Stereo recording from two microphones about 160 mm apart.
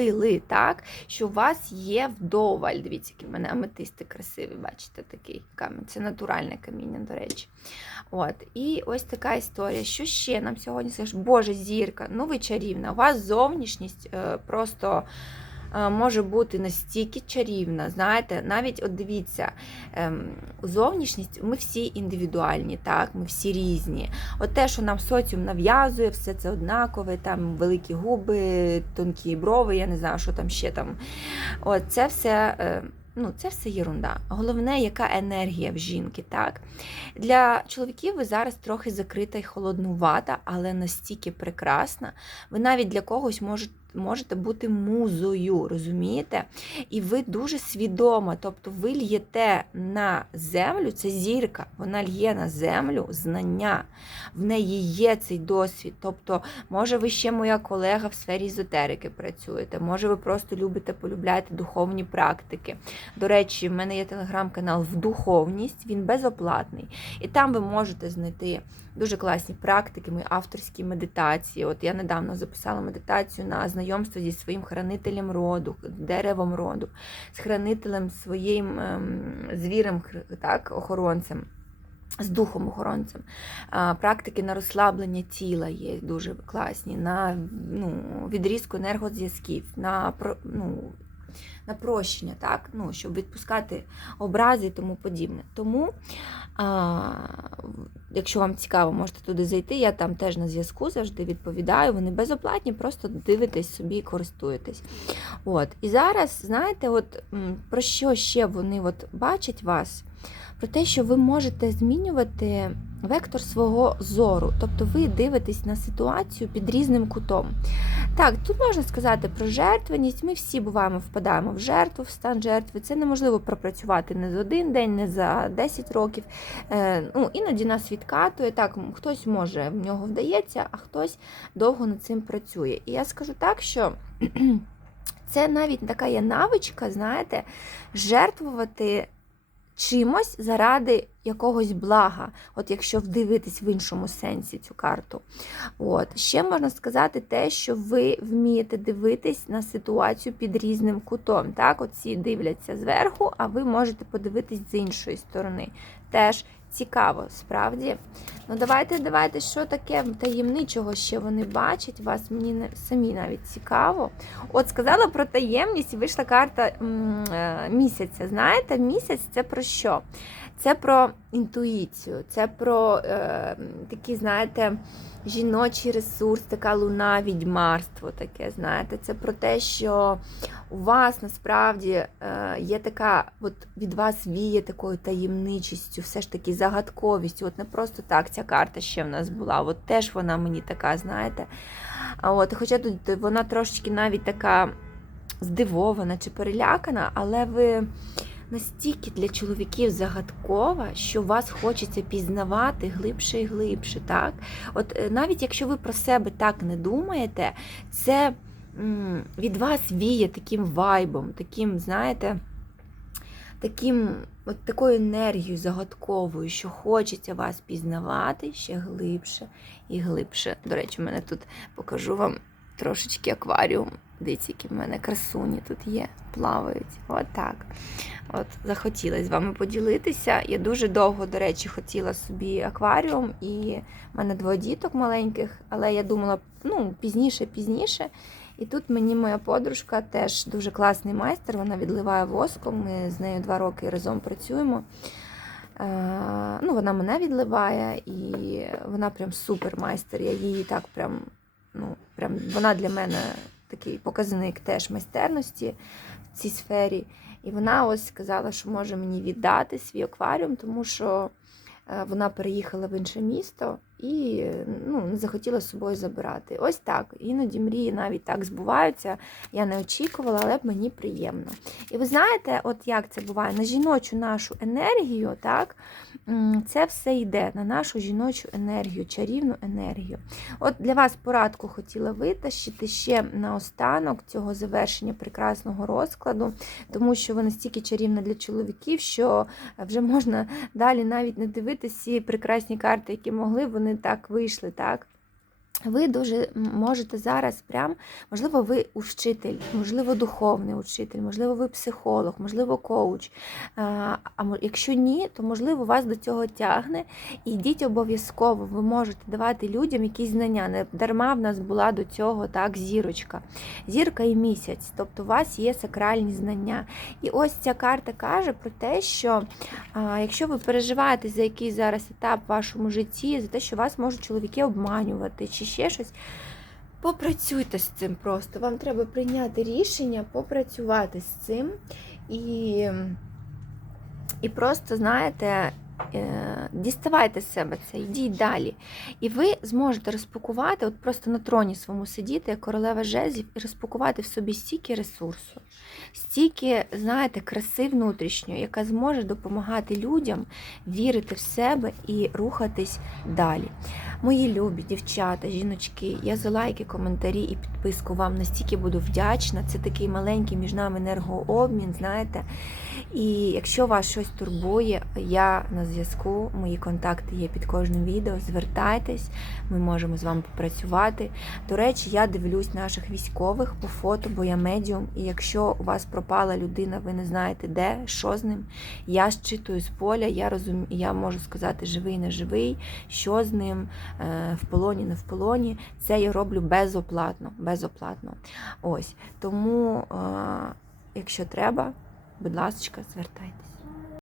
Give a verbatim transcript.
так, що у вас є вдоволь. Дивіться, які в мене аметисти красиві, бачите, такий камінь. Це натуральне каміння, до речі. От. І ось така історія. Що ще нам сьогодні скажеш? Боже, зірка, ну ви чарівна. У вас зовнішність е, просто е, може бути настільки чарівна. Знаєте, навіть, от дивіться, е, зовнішність, ми всі індивідуальні, так, ми всі різні. От те, що нам соціум нав'язує, все це однакове, там великі губи, тонкі брови, я не знаю, що там ще там. От, це все... Е, Ну, це все єрунда. Головне, яка енергія в жінки, так? Для чоловіків ви зараз трохи закрита і холоднувата, але настільки прекрасна. Ви навіть для когось можете, можете бути музою, розумієте? І ви дуже свідома, тобто ви л'єте на землю, це зірка, вона л'є на землю знання. В неї є цей досвід. Тобто, може ви ще моя колега в сфері езотерики працюєте, може ви просто любите, полюбляєте духовні практики. До речі, в мене є телеграм-канал «В духовність», він безоплатний. І там ви можете знайти дуже класні практики, мої авторські медитації. От я недавно записала медитацію на знайомство зі своїм хранителем роду, деревом роду, з хранителем своїм ем, звірем, так, охоронцем. З духом-охоронцем. Практики на розслаблення тіла є дуже класні, на ну, відрізку енергозв'язків, на, ну, на прощення, так? Ну, щоб відпускати образи і тому подібне. Тому, а, якщо вам цікаво, можете туди зайти, я там теж на зв'язку завжди відповідаю, вони безоплатні, просто дивитесь собі і користуєтесь. От. І зараз, знаєте, от, про що ще вони от бачать вас? Про те, що ви можете змінювати вектор свого зору. Тобто ви дивитесь на ситуацію під різним кутом. Так, тут можна сказати про жертвеність. Ми всі буваємо, впадаємо в жертву, в стан жертви. Це неможливо пропрацювати не за один день, не за десять років. Е, ну, іноді нас відкатує. Так, хтось може, в нього вдається, а хтось довго над цим працює. І я скажу так, що... Це навіть така є навичка, знаєте, жертвувати чимось заради якогось блага, от якщо вдивитись в іншому сенсі цю карту. От. Ще можна сказати те, що ви вмієте дивитись на ситуацію під різним кутом. Так? Оці дивляться зверху, а ви можете подивитись з іншої сторони. Теж цікаво, справді. Ну давайте, давайте, що таке таємничого ще вони бачать, вас мені не, самі навіть цікаво. От сказала про таємність і вийшла карта м, місяця. Знаєте, місяць це про що? Це про інтуїцію, це про е, такі, знаєте, жіночий ресурс, така луна, відьмарство таке, знаєте. Це про те, що у вас насправді е, є така, от від вас віє такою таємничістю, все ж таки загадковістю. От не просто так ця карта ще в нас була, от теж вона мені така, знаєте. А от, хоча тут вона трошечки навіть така здивована чи перелякана, але ви... настільки для чоловіків загадкова, що вас хочеться пізнавати глибше і глибше, так? От навіть якщо ви про себе так не думаєте, це м, від вас віє таким вайбом, таким, знаєте, таким, от такою енергією загадковою, що хочеться вас пізнавати ще глибше і глибше. До речі, в мене тут покажу вам трошечки акваріум. Дивіться, які в мене красуні тут є, плавають. От так. От, захотілося з вами поділитися. Я дуже довго, до речі, хотіла собі акваріум, і в мене двоє діток маленьких, але я думала, ну, пізніше, пізніше. І тут мені моя подружка, теж дуже класний майстер, вона відливає воском, ми з нею два роки разом працюємо. Е, ну, вона мене відливає, і вона прям супер майстер, я її так прям, ну, прям, вона для мене такий показник теж майстерності в цій сфері. І вона ось сказала, що може мені віддати свій акваріум, тому що вона переїхала в інше місто і, ну, не захотіла з собою забирати. Ось так. Іноді мрії навіть так збуваються. Я не очікувала, але мені приємно. І ви знаєте, от як це буває? На жіночу нашу енергію, так, це все йде, на нашу жіночу енергію, чарівну енергію. От для вас порадку хотіла витащити ще наостанок цього завершення прекрасного розкладу, тому що ви настільки чарівна для чоловіків, що вже можна далі навіть не дивитися ці прекрасні карти, які могли, вони так вийшли, так? Ви дуже можете зараз прям, можливо, ви учитель, можливо, духовний учитель, можливо, ви психолог, можливо, коуч. А якщо ні, то, можливо, вас до цього тягне. І йдіть обов'язково, ви можете давати людям якісь знання. Не дарма в нас була до цього, так, зірочка. Зірка і місяць, тобто у вас є сакральні знання. І ось ця карта каже про те, що а, якщо ви переживаєте за якийсь зараз етап в вашому житті, за те, що вас можуть чоловіки обманювати, чи ще щось, попрацюйте з цим просто. Вам треба прийняти рішення, попрацювати з цим і, і просто, знаєте, діставайте з себе це, йдіть далі. І ви зможете розпакувати, от просто на троні своєму сидіти, як королева жезлів, і розпакувати в собі стільки ресурсу, стільки, знаєте, краси внутрішньої, яка зможе допомагати людям вірити в себе і рухатись далі. Мої любі дівчата, жіночки, я за лайки, коментарі і підписку вам настільки буду вдячна. Це такий маленький між нами енергообмін, знаєте. І якщо вас щось турбує, я на зв'язку, мої контакти є під кожним відео, звертайтесь, ми можемо з вами попрацювати. До речі, я дивлюсь наших військових по фото, бо я медіум, і якщо у вас пропала людина, ви не знаєте де, що з ним, я зчитую з поля, я розумію, я можу сказати живий, не живий, що з ним, в полоні, не в полоні, це я роблю безоплатно, безоплатно. Ось, тому, якщо треба, будь ласка, звертайтесь.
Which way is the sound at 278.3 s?
20° left (ahead or behind).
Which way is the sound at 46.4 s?
Centre (ahead or behind).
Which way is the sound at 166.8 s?
25° left (ahead or behind).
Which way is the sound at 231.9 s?
Centre (ahead or behind).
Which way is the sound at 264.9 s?
25° left (ahead or behind).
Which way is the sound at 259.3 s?
5° left (ahead or behind).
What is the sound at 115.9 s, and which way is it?
Speech, 25° left (ahead or behind).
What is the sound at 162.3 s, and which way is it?
A woman's voice, 25° left (ahead or behind).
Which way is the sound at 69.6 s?
15° left (ahead or behind).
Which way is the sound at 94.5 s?
35° left (ahead or behind).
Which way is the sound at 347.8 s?
5° left (ahead or behind).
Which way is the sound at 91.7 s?
15° right (ahead or behind).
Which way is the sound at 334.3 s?
15° left (ahead or behind).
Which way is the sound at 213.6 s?
10° left (ahead or behind).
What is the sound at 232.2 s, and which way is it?
A woman's voice, 10° left (ahead or behind).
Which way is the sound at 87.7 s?
Centre (ahead or behind).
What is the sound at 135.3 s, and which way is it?
Speech, 20° left (ahead or behind).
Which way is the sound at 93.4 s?
15° right (ahead or behind).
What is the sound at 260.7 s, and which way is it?
Speech, 25° left (ahead or behind).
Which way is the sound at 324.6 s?
10° left (ahead or behind).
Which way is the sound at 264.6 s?
40° left (ahead or behind).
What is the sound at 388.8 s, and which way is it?
A woman's voice, 15° left (ahead or behind).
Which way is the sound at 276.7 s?
10° left (ahead or behind).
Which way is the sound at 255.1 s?
20° left (ahead or behind).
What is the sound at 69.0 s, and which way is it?
A woman's voice, 5° left (ahead or behind).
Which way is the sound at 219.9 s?
5° left (ahead or behind).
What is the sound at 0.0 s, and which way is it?
Speech, centre (ahead or behind).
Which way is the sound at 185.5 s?
20° left (ahead or behind).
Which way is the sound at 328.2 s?
15° left (ahead or behind).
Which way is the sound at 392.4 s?
5° right (ahead or behind).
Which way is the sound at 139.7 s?
20° left (ahead or behind).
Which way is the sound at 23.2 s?
Centre (ahead or behind).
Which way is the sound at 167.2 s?
15° left (ahead or behind).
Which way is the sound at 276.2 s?
25° left (ahead or behind).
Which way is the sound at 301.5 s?
20° left (ahead or behind).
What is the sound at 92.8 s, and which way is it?
Speech, centre (ahead or behind).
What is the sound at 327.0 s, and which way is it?
Speech, centre (ahead or behind).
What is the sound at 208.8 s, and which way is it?
Speech, 15° left (ahead or behind).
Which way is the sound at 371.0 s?
5° left (ahead or behind).